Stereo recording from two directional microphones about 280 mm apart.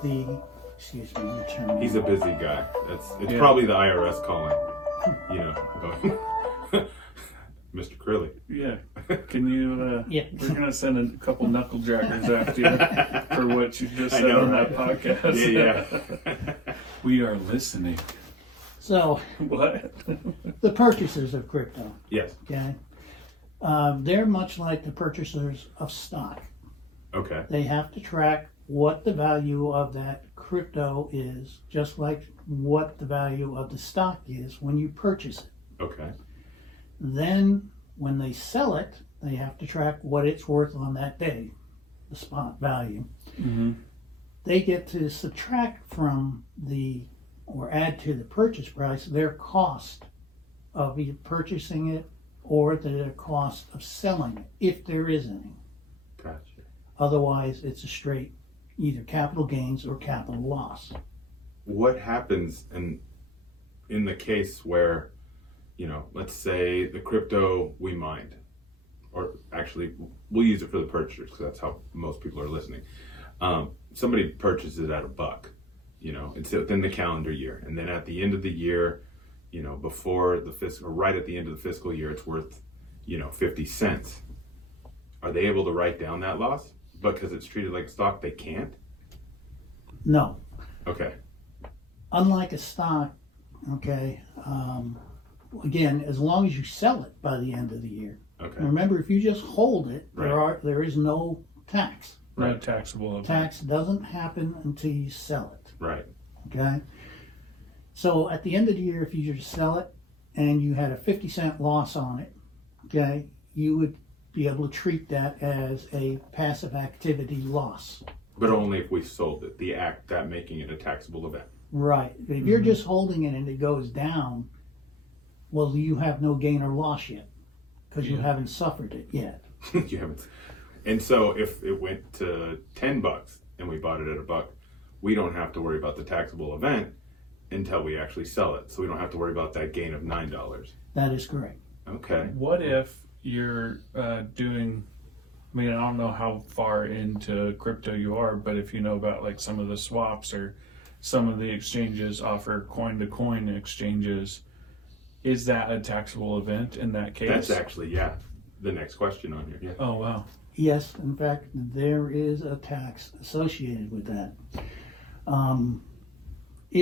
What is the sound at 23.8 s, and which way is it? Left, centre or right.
Speech, left.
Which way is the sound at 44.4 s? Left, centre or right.
Left.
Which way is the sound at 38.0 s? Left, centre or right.
Left.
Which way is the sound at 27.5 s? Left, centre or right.
Left.